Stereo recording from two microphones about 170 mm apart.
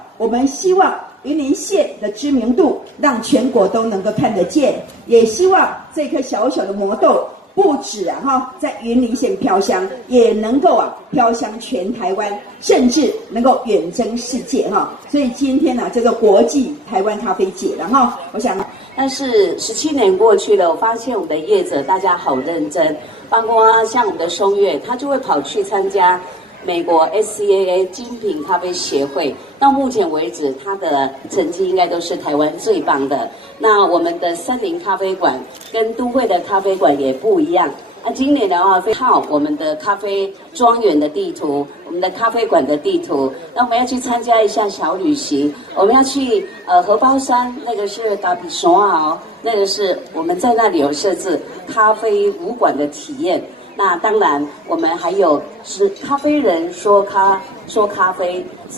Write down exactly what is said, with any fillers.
我们希望云林县的知名度让全国都能够看得见，也希望这颗小小的魔豆不止啊哈，在云林县飘香，也能够啊飘香全台湾，甚至能够远征世界哈。所以今天呢、啊，叫做国际台湾咖啡节了哈。我想，但是十七年过去了，我发现我们的业者大家好认真，包括像我们的松月，他就会跑去参加美国 S C A A 精品咖啡协会，到目前为止，他的成绩应该都是台湾最棒的。那我们的森林咖啡馆跟都会的咖啡馆也不一样。那今年的话，靠我们的咖啡庄园的地图，我们的咖啡馆的地图，那我们要去参加一下小旅行。我们要去呃荷包山，那个是达比索啊，那个是我们在那里有设置咖啡武馆的体验。那当然，我们还有是咖啡人说咖说咖啡。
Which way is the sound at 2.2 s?
40° right (ahead or behind).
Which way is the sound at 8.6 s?
45° right (ahead or behind).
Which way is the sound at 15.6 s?
40° right (ahead or behind).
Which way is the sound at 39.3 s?
30° right (ahead or behind).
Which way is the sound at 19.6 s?
30° right (ahead or behind).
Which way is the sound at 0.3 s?
40° right (ahead or behind).